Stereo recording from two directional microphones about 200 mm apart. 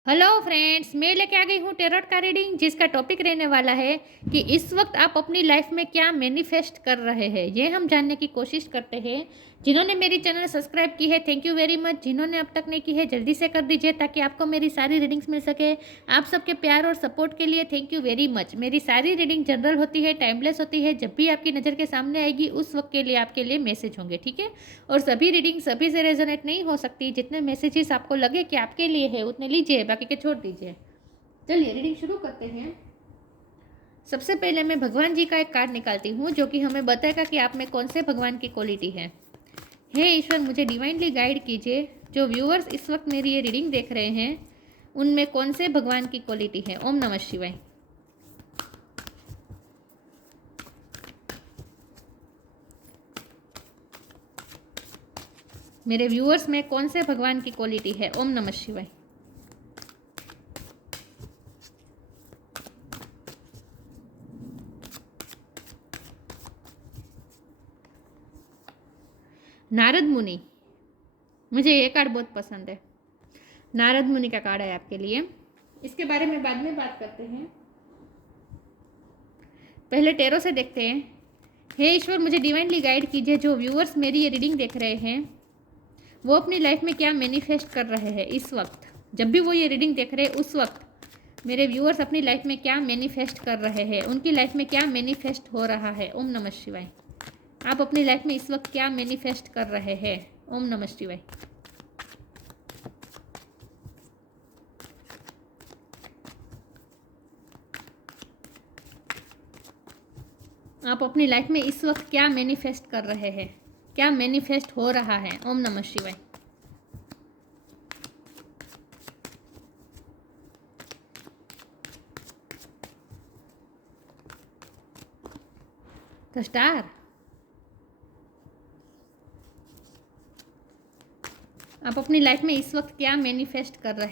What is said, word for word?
Hello friends, मैं लेके आ गई हूँ टेरोट का रीडिंग, जिसका टॉपिक रहने वाला है कि इस वक्त आप अपनी लाइफ में क्या मैनिफेस्ट कर रहे हैं। ये हम जानने की कोशिश करते हैं। जिन्होंने मेरी चैनल सब्सक्राइब की है, थैंक यू वेरी मच। जिन्होंने अब तक नहीं की है, जल्दी से कर दीजिए ताकि आपको मेरी सारी रीडिंग्स मिल सके। आप सबके प्यार और सपोर्ट के लिए थैंक यू वेरी मच। मेरी सारी रीडिंग जनरल होती है, टाइमलेस होती है। जब भी आपकी नज़र के सामने आएगी उस वक्त के लिए आपके लिए मैसेज होंगे, ठीक है। और सभी रीडिंग सभी से रेजोनेट नहीं हो सकती। जितने मैसेजेस आपको लगे कि आपके लिए है उतने लीजिए, बाकी के छोड़ दीजिए। चलिए रीडिंग शुरू करते हैं। सबसे पहले मैं भगवान जी का एक कार्ड निकालती हूँ जो कि हमें बताएगा कि आप में कौन से भगवान की क्वालिटी है। हे ईश्वर, मुझे डिवाइनली गाइड कीजिए। जो व्यूअर्स इस वक्त मेरी ये रीडिंग देख रहे हैं उनमें कौन से भगवान की क्वालिटी है। ओम नमः शिवाय। मेरे व्यूअर्स में कौन से भगवान की क्वालिटी है। ओम नमः शिवाय। नारद मुनि, मुझे ये कार्ड बहुत पसंद है। नारद मुनि का कार्ड है आपके लिए। इसके बारे में बाद में बात करते हैं। पहले टेरो से देखते हैं। हे ईश्वर, मुझे डिवाइनली गाइड कीजिए। जो व्यूअर्स मेरी ये रीडिंग देख रहे हैं वो अपनी लाइफ में क्या मैनिफेस्ट कर रहे हैं इस वक्त। जब भी वो ये रीडिंग देख रहे हैं उस वक्त मेरे व्यूअर्स अपनी लाइफ में क्या मैनिफेस्ट कर रहे हैं, उनकी लाइफ में क्या मैनिफेस्ट हो रहा है। ओम नमः शिवाय। आप अपनी लाइफ में इस वक्त क्या मैनिफेस्ट कर रहे हैं। ओम नमः शिवाय। आप अपनी लाइफ में इस वक्त क्या मैनिफेस्ट कर रहे हैं, क्या मैनिफेस्ट हो रहा है। ओम नमः शिवाय। The star. आप अपनी लाइफ में इस वक्त क्या मैनिफेस्ट कर रहे हैं।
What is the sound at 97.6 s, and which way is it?
A woman's voice, 50° right (ahead or behind).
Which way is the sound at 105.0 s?
20° right (ahead or behind).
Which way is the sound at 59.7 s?
10° right (ahead or behind).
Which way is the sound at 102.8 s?
10° right (ahead or behind).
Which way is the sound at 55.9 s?
50° right (ahead or behind).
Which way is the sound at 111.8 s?
50° right (ahead or behind).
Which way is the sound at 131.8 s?
50° right (ahead or behind).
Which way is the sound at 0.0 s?
45° right (ahead or behind).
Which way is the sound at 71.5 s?
45° right (ahead or behind).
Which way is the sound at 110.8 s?
50° right (ahead or behind).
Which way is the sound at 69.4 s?
45° right (ahead or behind).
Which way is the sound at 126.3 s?
45° right (ahead or behind).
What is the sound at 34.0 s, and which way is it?
A woman's voice, 50° right (ahead or behind).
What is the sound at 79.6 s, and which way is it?
A woman's voice, 40° right (ahead or behind).